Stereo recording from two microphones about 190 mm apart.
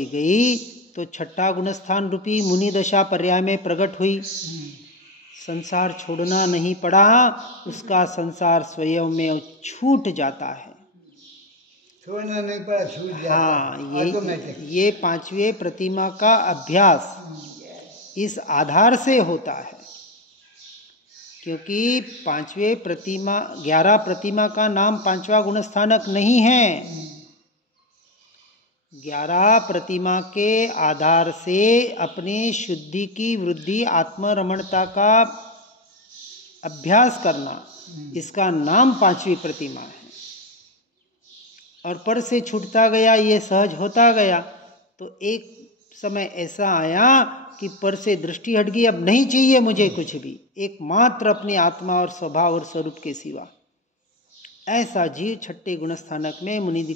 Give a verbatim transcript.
गई तो छठा गुणस्थान रूपी मुनि दशा पर्याय में प्रकट हुई। संसार छोड़ना नहीं पड़ा, उसका संसार स्वयं में छूट जाता है। छोड़ना नहीं पड़ा, छूट जाता। हाँ, ये ये पांचवें प्रतिमा का अभ्यास इस आधार से होता है, क्योंकि पांचवें प्रतिमा ग्यारह प्रतिमा का नाम पांचवा गुणस्थानक नहीं है। ग्यारह प्रतिमा के आधार से अपनी शुद्धि की वृद्धि, आत्मरमणता का अभ्यास करना, इसका नाम पांचवी प्रतिमा है। और पर से छूटता गया, ये सहज होता गया। तो एक समय ऐसा आया कि पर से दृष्टि हट गई, अब नहीं चाहिए मुझे कुछ भी, एकमात्र अपनी आत्मा और स्वभाव और स्वरूप के सिवा। ऐसा जीव छठे गुणस्थानक में मुनि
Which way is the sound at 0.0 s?
40° left (ahead or behind).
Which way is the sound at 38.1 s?
40° left (ahead or behind).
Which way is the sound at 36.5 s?
40° left (ahead or behind).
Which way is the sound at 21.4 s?
40° left (ahead or behind).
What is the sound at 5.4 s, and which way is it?
A man's voice, 40° left (ahead or behind).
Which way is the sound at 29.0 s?
40° left (ahead or behind).